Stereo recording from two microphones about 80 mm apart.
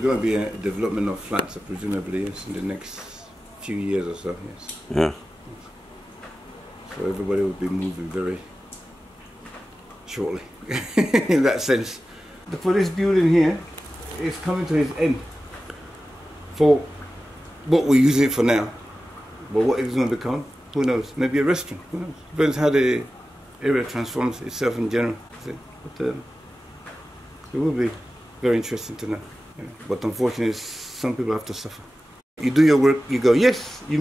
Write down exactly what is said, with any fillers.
There's going to be a development of flats, presumably, yes, in the next few years or so, yes. Yeah. So everybody will be moving very shortly, in that sense. For this building here, it's coming to its end. For what we're using it for now, but what it's going to become, who knows? Maybe a restaurant, who knows? Depends how the area transforms itself in general. But um, it will be very interesting to know. Yeah. But unfortunately, some people have to suffer. You do your work, you go, yes, you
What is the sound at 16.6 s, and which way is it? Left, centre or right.
Speech, centre.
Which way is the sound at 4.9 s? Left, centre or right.
Centre.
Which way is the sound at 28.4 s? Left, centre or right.
Centre.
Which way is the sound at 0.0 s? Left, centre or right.
Centre.